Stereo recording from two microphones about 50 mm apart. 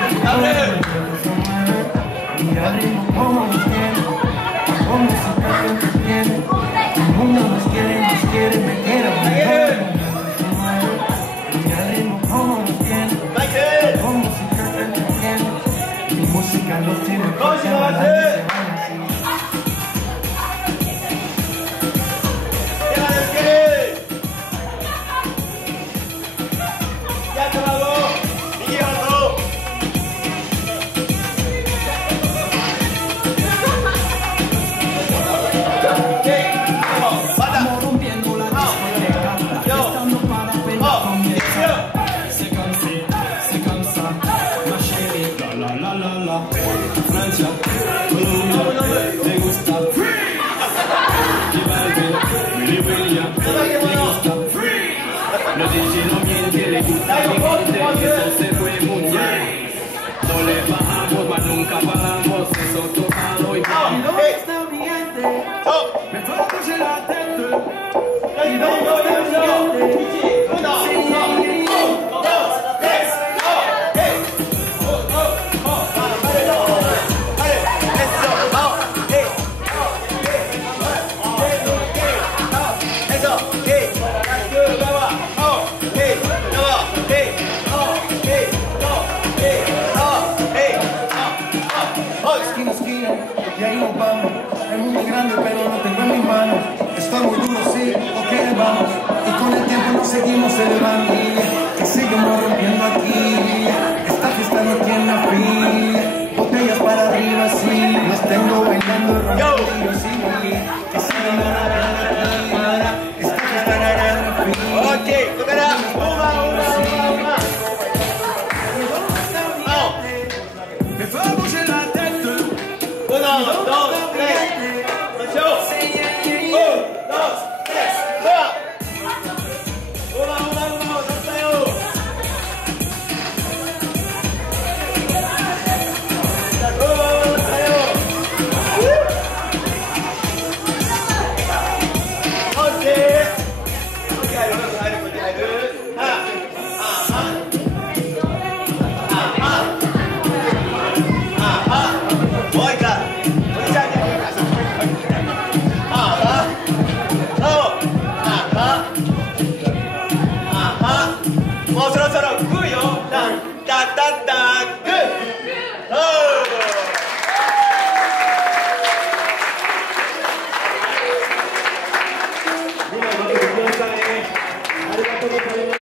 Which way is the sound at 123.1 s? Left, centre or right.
Centre.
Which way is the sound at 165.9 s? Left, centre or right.
Centre.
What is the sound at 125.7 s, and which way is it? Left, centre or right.
Music, right.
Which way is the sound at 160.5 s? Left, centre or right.
Centre.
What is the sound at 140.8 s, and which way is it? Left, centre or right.
Music, centre.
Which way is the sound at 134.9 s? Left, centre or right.
Right.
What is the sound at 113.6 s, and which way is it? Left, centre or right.
Music, centre.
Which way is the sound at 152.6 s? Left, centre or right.
Centre.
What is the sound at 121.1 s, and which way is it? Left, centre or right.
Music, right.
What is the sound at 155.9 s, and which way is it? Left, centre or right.
Music, centre.